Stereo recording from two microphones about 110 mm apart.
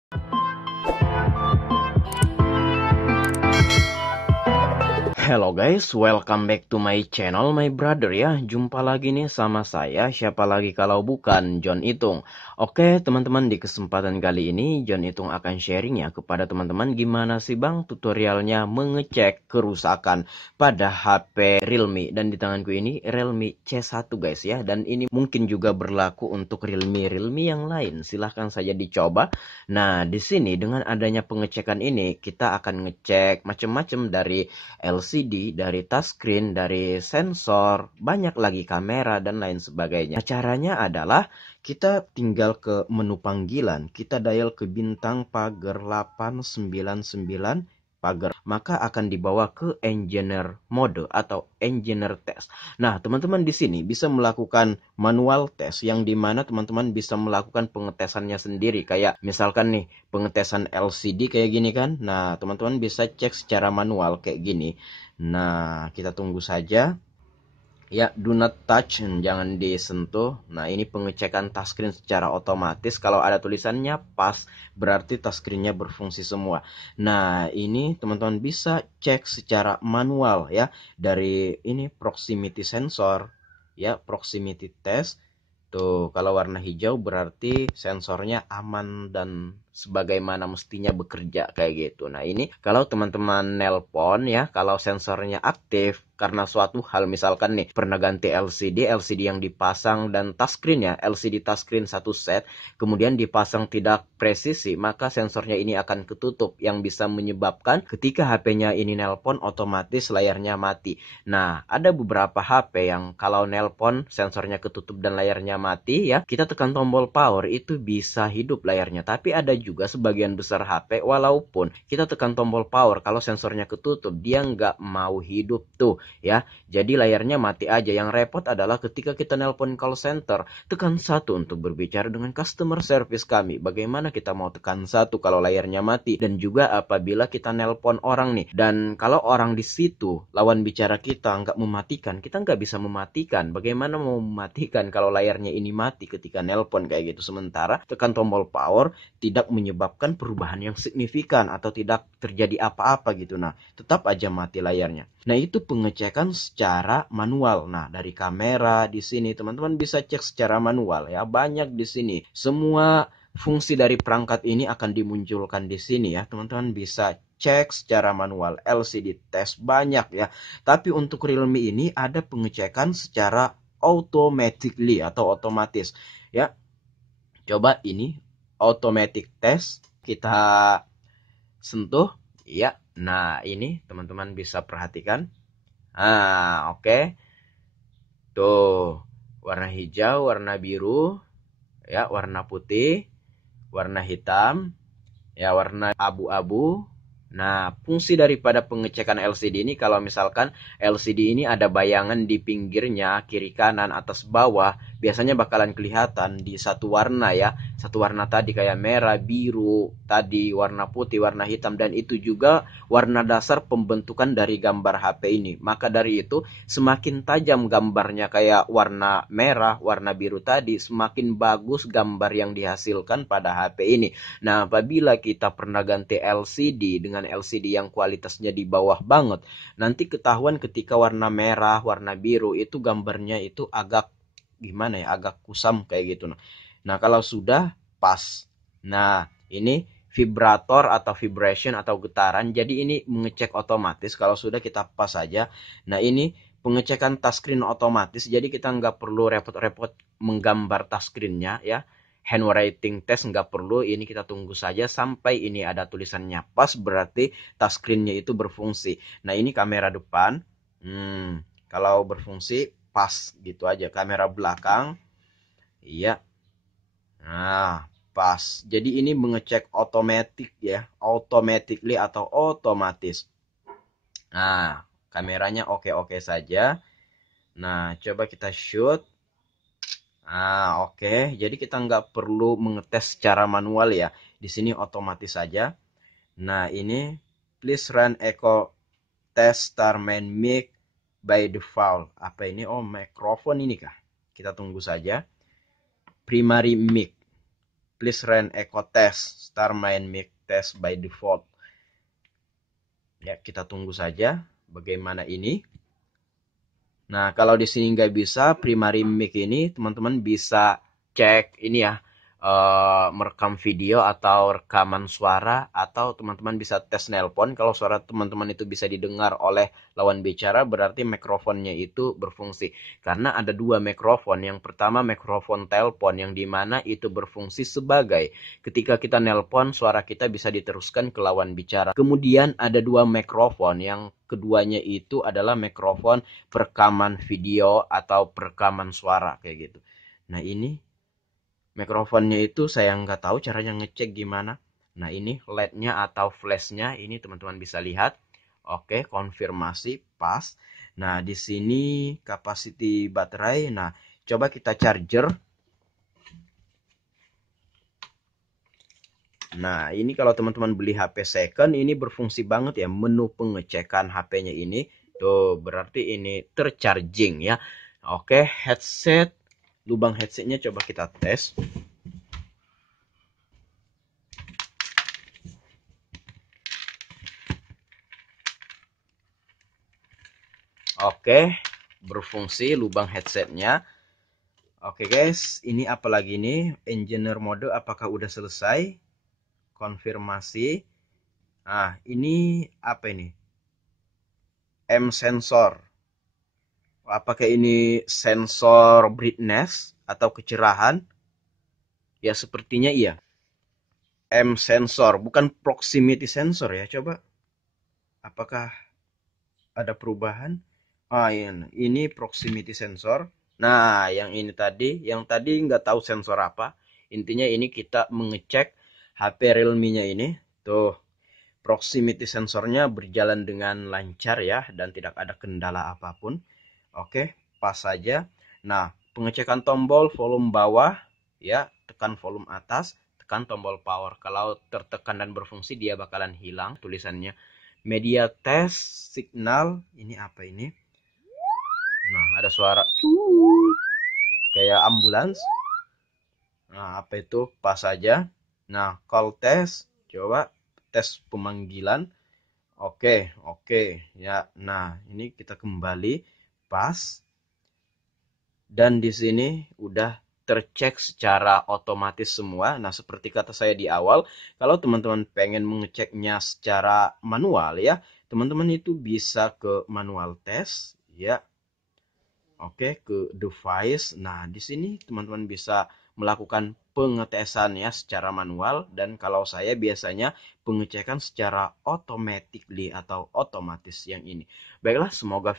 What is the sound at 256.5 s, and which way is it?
Speech, 30° left (ahead or behind).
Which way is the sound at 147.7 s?
20° left (ahead or behind).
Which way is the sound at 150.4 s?
20° left (ahead or behind).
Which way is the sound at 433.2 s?
15° left (ahead or behind).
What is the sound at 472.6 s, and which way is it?
Speech, 45° left (ahead or behind).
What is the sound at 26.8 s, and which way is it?
Speech, 35° left (ahead or behind).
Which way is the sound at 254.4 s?
15° left (ahead or behind).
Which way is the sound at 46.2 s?
40° left (ahead or behind).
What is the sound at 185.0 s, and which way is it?
Speech, 30° left (ahead or behind).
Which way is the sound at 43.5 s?
30° left (ahead or behind).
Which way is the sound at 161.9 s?
35° left (ahead or behind).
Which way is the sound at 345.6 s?
25° left (ahead or behind).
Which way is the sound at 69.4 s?
35° left (ahead or behind).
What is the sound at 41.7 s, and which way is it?
Speech, 35° left (ahead or behind).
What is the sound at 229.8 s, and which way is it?
Speech, 25° left (ahead or behind).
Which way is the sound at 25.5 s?
5° left (ahead or behind).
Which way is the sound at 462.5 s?
35° left (ahead or behind).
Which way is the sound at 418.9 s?
35° left (ahead or behind).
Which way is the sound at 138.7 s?
20° left (ahead or behind).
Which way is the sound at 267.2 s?
35° left (ahead or behind).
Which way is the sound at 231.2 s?
40° left (ahead or behind).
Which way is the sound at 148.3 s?
30° left (ahead or behind).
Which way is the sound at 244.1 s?
35° left (ahead or behind).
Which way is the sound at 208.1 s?
25° left (ahead or behind).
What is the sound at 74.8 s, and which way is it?
Speech, 35° left (ahead or behind).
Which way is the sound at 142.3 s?
20° left (ahead or behind).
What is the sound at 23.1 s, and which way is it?
Speech, 20° left (ahead or behind).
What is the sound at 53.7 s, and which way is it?
Speech, 35° left (ahead or behind).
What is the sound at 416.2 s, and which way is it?
Speech, 15° left (ahead or behind).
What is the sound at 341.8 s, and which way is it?
Speech, 40° left (ahead or behind).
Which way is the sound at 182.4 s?
25° left (ahead or behind).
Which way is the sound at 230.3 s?
40° left (ahead or behind).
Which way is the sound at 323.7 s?
20° left (ahead or behind).